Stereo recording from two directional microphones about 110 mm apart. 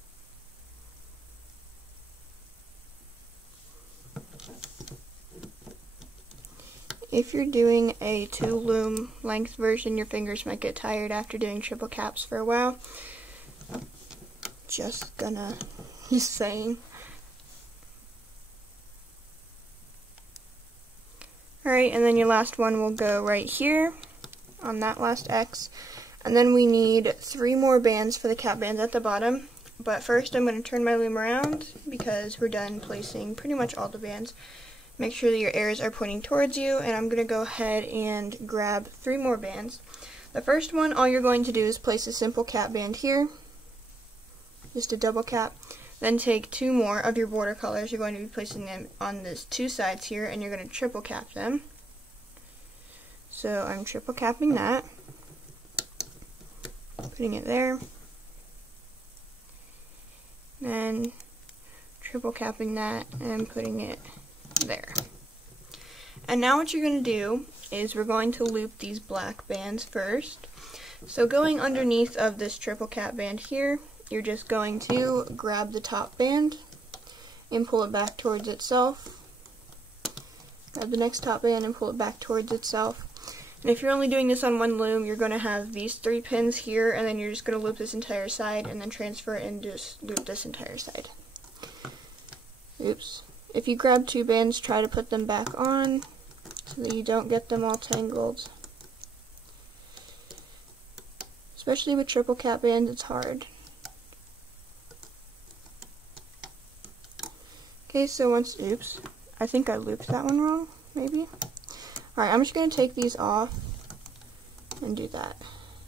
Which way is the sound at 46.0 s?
15° right (ahead or behind).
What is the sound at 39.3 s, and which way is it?
Speech, 5° right (ahead or behind).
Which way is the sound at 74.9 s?
35° right (ahead or behind).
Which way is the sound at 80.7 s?
35° right (ahead or behind).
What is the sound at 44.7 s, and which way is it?
Speech, 35° right (ahead or behind).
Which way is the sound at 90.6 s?
30° right (ahead or behind).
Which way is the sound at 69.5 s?
5° right (ahead or behind).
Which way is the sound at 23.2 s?
20° right (ahead or behind).